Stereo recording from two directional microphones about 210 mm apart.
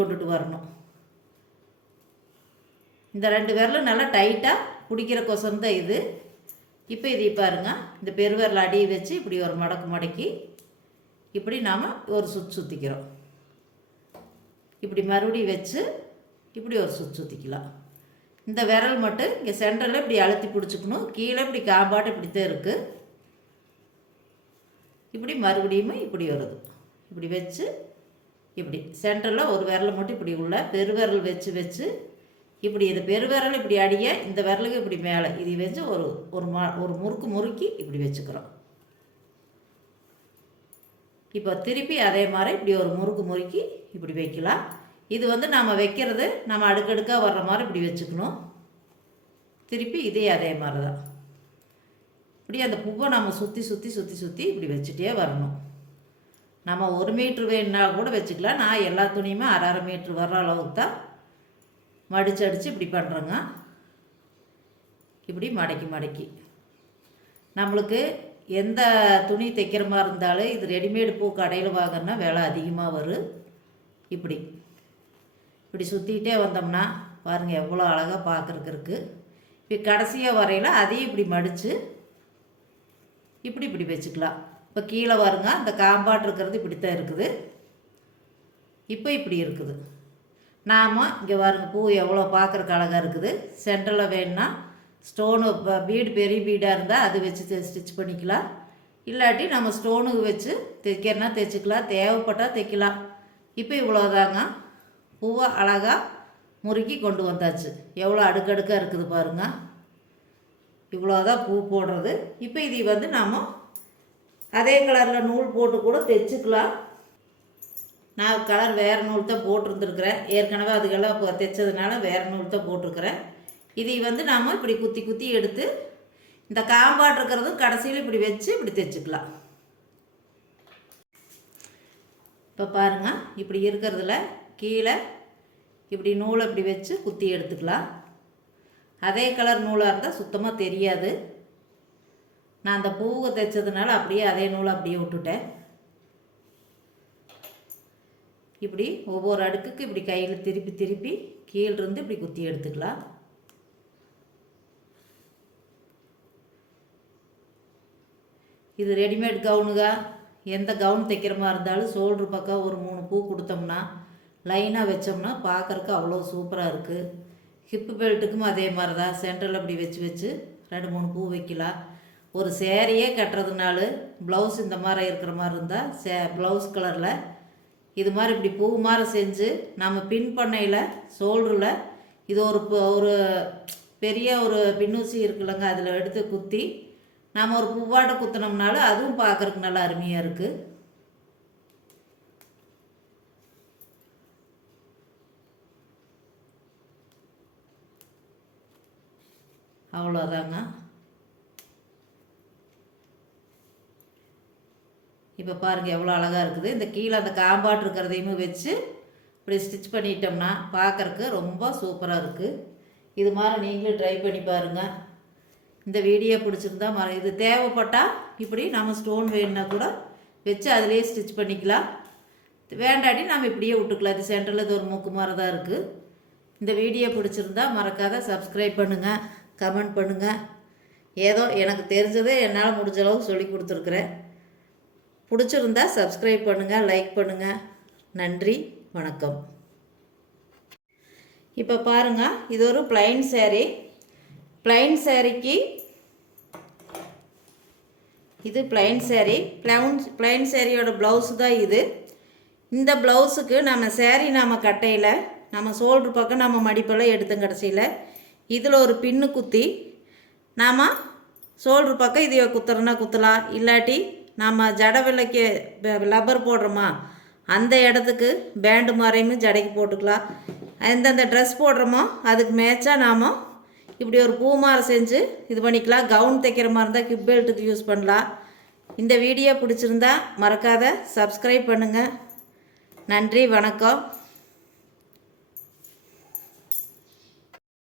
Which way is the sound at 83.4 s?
40° right (ahead or behind).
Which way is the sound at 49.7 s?
40° right (ahead or behind).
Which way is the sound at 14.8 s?
40° right (ahead or behind).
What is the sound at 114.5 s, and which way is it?
A woman's voice, 40° right (ahead or behind).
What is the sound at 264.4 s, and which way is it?
A woman's voice, 55° right (ahead or behind).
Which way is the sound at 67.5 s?
40° right (ahead or behind).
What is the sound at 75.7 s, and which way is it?
A woman's voice, 40° right (ahead or behind).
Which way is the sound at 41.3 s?
40° right (ahead or behind).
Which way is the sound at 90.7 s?
40° right (ahead or behind).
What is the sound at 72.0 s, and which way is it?
A woman's voice, 40° right (ahead or behind).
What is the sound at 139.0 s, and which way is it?
Speech, 40° right (ahead or behind).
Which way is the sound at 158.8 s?
40° right (ahead or behind).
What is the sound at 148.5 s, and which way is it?
A woman's voice, 40° right (ahead or behind).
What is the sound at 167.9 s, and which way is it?
A woman's voice, 40° right (ahead or behind).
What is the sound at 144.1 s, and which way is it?
A woman's voice, 40° right (ahead or behind).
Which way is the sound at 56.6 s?
40° right (ahead or behind).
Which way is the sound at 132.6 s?
40° right (ahead or behind).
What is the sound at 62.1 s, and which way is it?
Speech, 40° right (ahead or behind).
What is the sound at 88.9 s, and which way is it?
A woman's voice, 40° right (ahead or behind).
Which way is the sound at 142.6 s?
40° right (ahead or behind).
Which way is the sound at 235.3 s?
55° right (ahead or behind).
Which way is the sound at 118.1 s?
40° right (ahead or behind).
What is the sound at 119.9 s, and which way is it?
Speech, 40° right (ahead or behind).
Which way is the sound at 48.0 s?
40° right (ahead or behind).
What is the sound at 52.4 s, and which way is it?
Speech, 40° right (ahead or behind).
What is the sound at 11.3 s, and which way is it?
A woman's voice, 40° right (ahead or behind).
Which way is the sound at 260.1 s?
55° right (ahead or behind).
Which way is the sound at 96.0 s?
40° right (ahead or behind).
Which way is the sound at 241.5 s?
55° right (ahead or behind).